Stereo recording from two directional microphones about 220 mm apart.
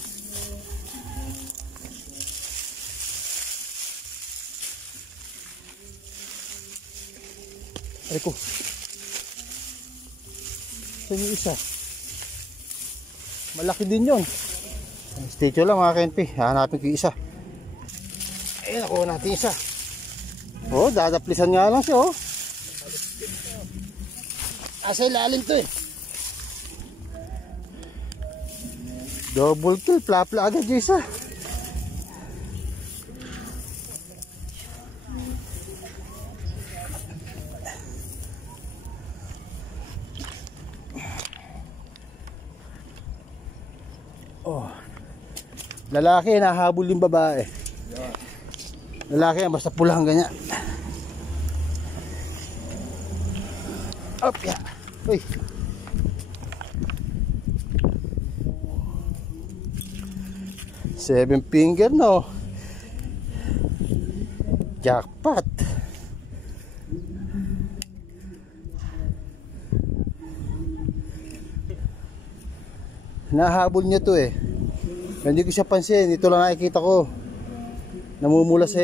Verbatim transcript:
Ay ko. Saan yung isa? Malaki din yun. Statue lang mga K N P. Hanapin ko yung isa. Ayun, nakuha natin isa. Oh, dadaplisan nga lang siya oh. Asa ilalim to eh. Double kill, plapla agad yung isa. Oh. Lalaki nahabol yung babae. Lalaki basta pulang ganyan. Up ya. Uy. Seven finger no. Jackpot. Nahabol niya to eh. Hindi ko siya pansin. Ito lang nakikita ko. Namumula sa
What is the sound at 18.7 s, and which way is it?
Speech, 10° left (ahead or behind).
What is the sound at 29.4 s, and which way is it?
Speech, 15° left (ahead or behind).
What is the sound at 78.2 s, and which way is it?
Speech, 10° left (ahead or behind).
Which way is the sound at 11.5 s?
30° left (ahead or behind).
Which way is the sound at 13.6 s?
5° left (ahead or behind).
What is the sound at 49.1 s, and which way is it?
Speech, centre (ahead or behind).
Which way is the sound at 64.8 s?
5° left (ahead or behind).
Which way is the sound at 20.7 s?
10° left (ahead or behind).